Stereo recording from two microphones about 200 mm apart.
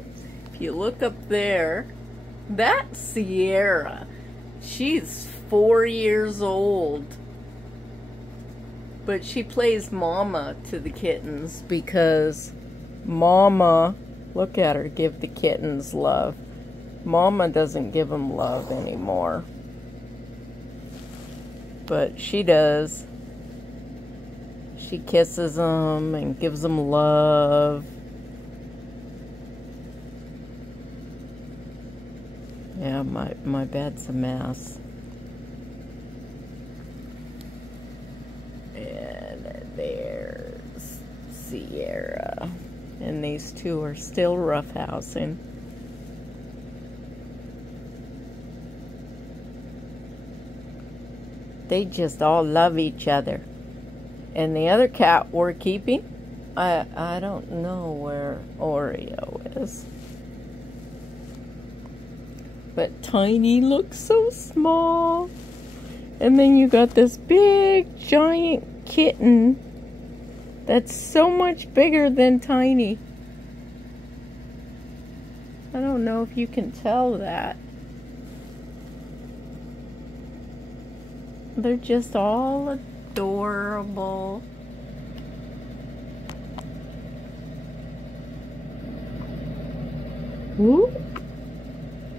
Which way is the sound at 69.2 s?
15° left (ahead or behind).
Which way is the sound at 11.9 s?
15° left (ahead or behind).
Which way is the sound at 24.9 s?
10° left (ahead or behind).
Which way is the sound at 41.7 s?
10° left (ahead or behind).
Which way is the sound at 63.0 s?
30° left (ahead or behind).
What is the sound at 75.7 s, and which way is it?
A woman's voice, 10° left (ahead or behind).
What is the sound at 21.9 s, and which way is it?
Speech, 5° left (ahead or behind).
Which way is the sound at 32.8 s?
10° left (ahead or behind).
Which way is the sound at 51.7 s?
10° left (ahead or behind).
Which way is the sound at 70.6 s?
15° left (ahead or behind).